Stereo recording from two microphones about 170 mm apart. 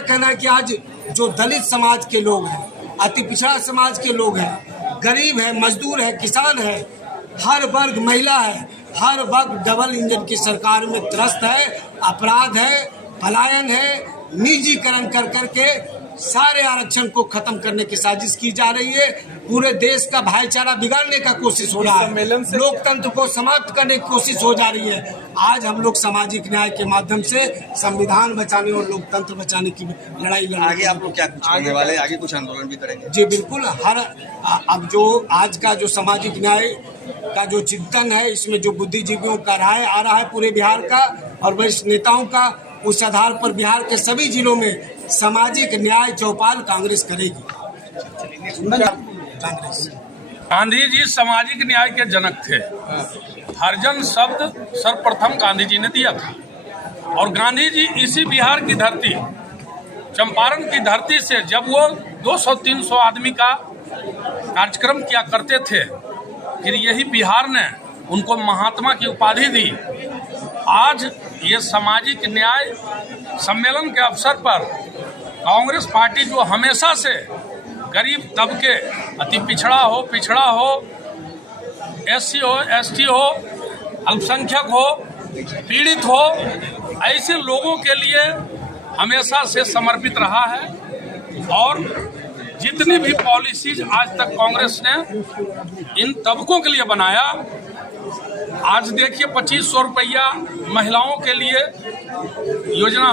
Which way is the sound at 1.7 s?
20° right (ahead or behind).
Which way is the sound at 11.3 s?
25° right (ahead or behind).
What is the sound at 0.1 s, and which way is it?
A man's voice, 25° right (ahead or behind).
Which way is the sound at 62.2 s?
5° left (ahead or behind).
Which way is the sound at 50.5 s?
10° right (ahead or behind).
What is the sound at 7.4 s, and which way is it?
A man's voice, 20° right (ahead or behind).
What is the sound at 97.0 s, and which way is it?
A man's voice, 30° right (ahead or behind).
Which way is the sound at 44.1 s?
30° right (ahead or behind).